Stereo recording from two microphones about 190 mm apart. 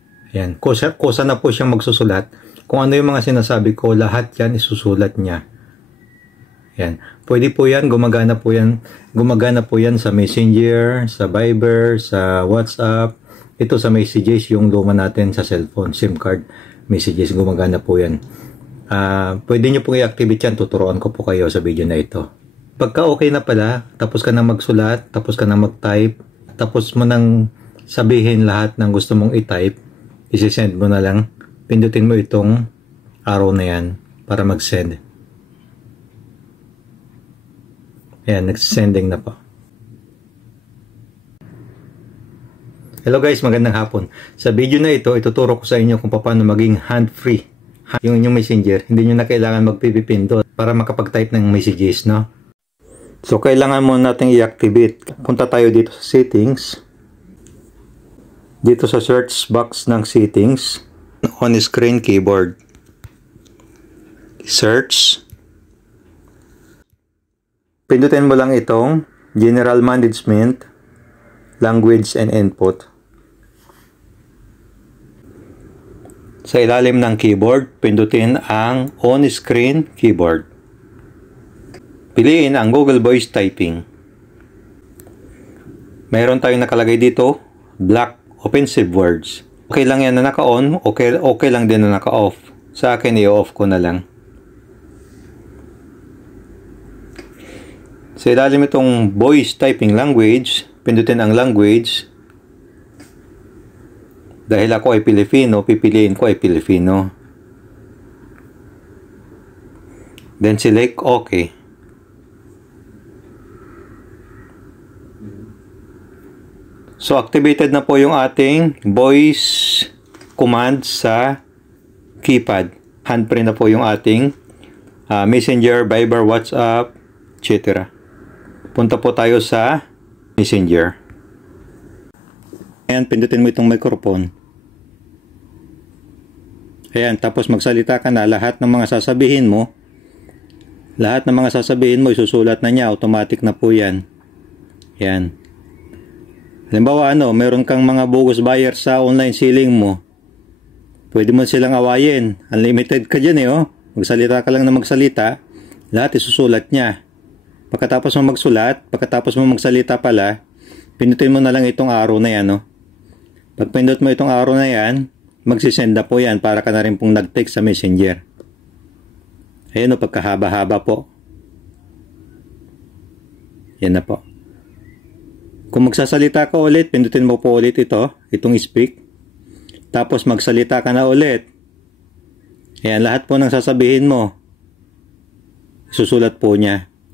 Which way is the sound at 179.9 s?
25° right (ahead or behind).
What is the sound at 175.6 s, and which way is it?
Speech, 25° right (ahead or behind).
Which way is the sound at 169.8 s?
25° right (ahead or behind).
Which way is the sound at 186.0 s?
25° right (ahead or behind).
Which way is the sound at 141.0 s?
30° right (ahead or behind).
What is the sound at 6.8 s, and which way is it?
Speech, 5° right (ahead or behind).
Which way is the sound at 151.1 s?
30° right (ahead or behind).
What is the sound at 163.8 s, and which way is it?
Speech, 30° right (ahead or behind).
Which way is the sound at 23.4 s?
5° right (ahead or behind).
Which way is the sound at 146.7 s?
25° right (ahead or behind).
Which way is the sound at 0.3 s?
5° right (ahead or behind).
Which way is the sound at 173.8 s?
25° right (ahead or behind).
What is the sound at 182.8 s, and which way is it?
Speech, 25° right (ahead or behind).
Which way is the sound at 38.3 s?
5° right (ahead or behind).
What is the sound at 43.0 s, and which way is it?
Speech, 5° right (ahead or behind).